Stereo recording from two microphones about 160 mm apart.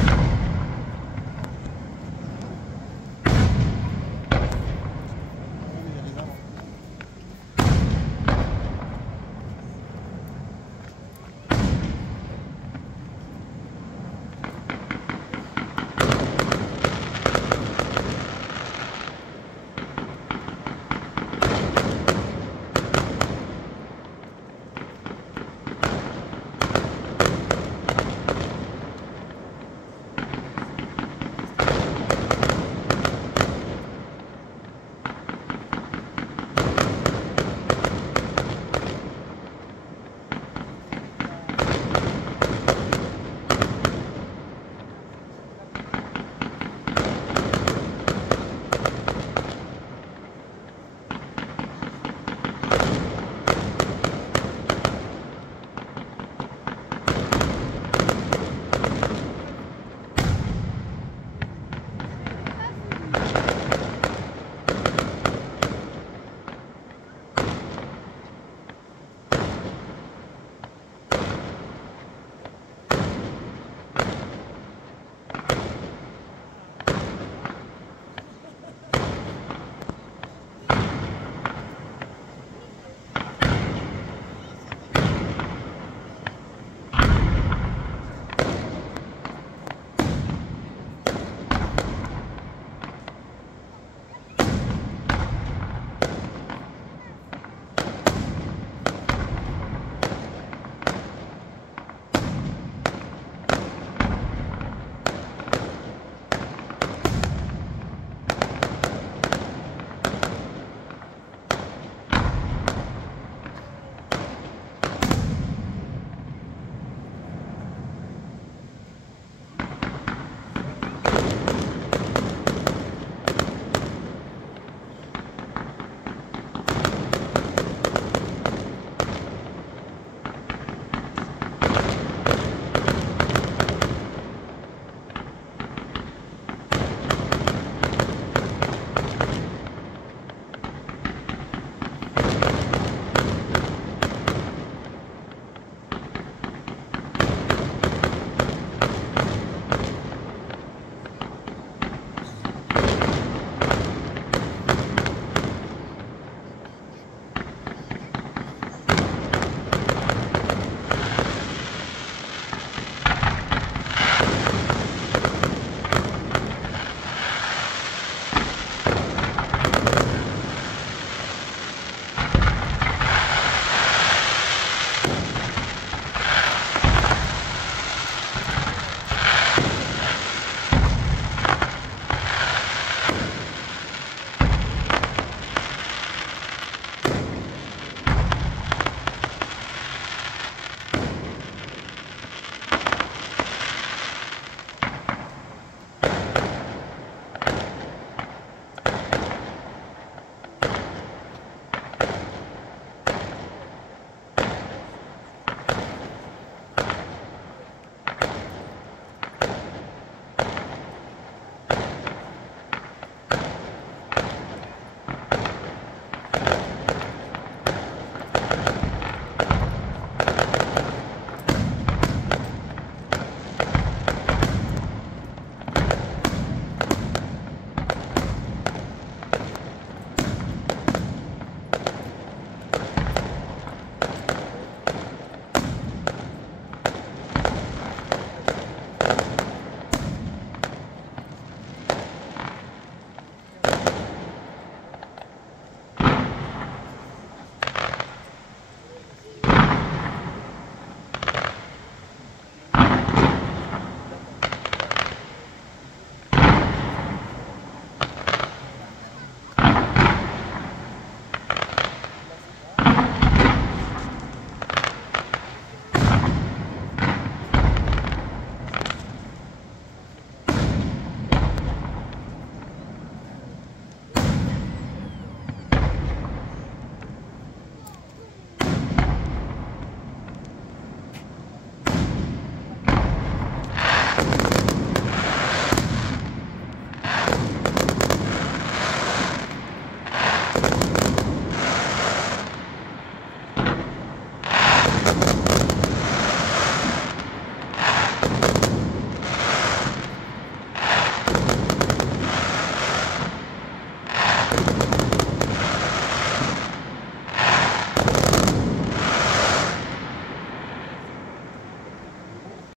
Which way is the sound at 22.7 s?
10° left (ahead or behind).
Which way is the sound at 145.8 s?
5° left (ahead or behind).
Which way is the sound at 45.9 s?
10° left (ahead or behind).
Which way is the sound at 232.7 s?
10° left (ahead or behind).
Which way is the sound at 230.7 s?
10° left (ahead or behind).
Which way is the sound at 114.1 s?
Centre (ahead or behind).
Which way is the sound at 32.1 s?
15° left (ahead or behind).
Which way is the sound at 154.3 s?
10° left (ahead or behind).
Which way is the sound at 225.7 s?
10° left (ahead or behind).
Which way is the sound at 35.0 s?
10° left (ahead or behind).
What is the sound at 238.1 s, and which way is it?
Fireworks, 10° left (ahead or behind).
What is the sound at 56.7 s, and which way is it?
Fireworks, 15° left (ahead or behind).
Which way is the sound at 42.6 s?
15° left (ahead or behind).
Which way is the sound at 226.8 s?
10° left (ahead or behind).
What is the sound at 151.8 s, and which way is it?
Fireworks, 5° left (ahead or behind).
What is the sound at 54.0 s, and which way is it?
Fireworks, 10° left (ahead or behind).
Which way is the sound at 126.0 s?
10° left (ahead or behind).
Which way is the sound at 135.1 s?
10° left (ahead or behind).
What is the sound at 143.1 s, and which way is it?
Fireworks, 10° left (ahead or behind).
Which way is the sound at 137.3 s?
10° left (ahead or behind).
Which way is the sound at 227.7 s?
10° left (ahead or behind).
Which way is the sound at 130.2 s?
5° left (ahead or behind).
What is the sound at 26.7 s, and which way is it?
Fireworks, 15° left (ahead or behind).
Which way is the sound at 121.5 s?
15° left (ahead or behind).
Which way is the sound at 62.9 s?
10° left (ahead or behind).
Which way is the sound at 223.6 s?
10° left (ahead or behind).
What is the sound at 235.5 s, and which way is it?
Thump, 15° left (ahead or behind).